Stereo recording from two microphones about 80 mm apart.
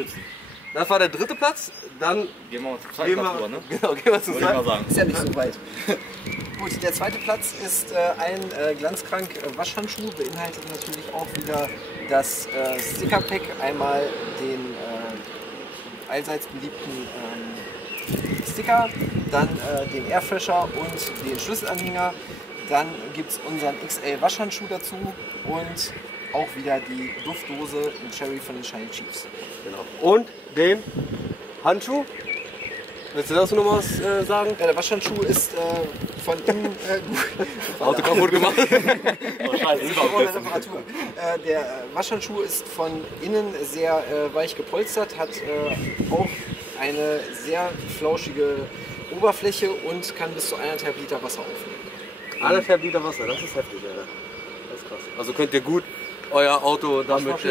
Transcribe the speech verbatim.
Das war der dritte Platz. Dann gehen wir mal zum zweiten Platz, ne? Genau, gehen wir zum zweiten Platz. Ist ja nicht so weit. Gut, der zweite Platz ist äh, ein äh, Glanzkrank äh, Waschhandschuh, beinhaltet natürlich auch wieder das äh, Sticker-Pack, einmal den äh, allseits beliebten ähm, Sticker, dann äh, den Airfresher und den Schlüsselanhänger. Dann gibt es unseren X L Waschhandschuh dazu und auch wieder die Duftdose in Cherry von den Shiny Chiefs. Genau. Und den Handschuh. Willst du dazu noch was äh, sagen? Ja, der Waschhandschuh ist äh, von innen äh, Auto kaputt gemacht. Oh, scheiße, Reparatur. Äh, der Waschhandschuh ist von innen sehr äh, weich gepolstert, hat äh, auch eine sehr flauschige Oberfläche und kann bis zu eineinhalb Liter Wasser aufnehmen. Eineinhalb Liter Wasser, das ist heftig, Alter. Das ist krass. Also könnt ihr gut euer Auto damit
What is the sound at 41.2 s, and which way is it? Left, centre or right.
A man's voice, centre.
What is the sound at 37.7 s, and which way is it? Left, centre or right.
Speech, left.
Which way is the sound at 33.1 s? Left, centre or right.
Centre.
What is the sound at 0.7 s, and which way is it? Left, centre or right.
Speech, centre.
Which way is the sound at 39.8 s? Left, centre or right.
Centre.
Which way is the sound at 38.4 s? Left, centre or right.
Centre.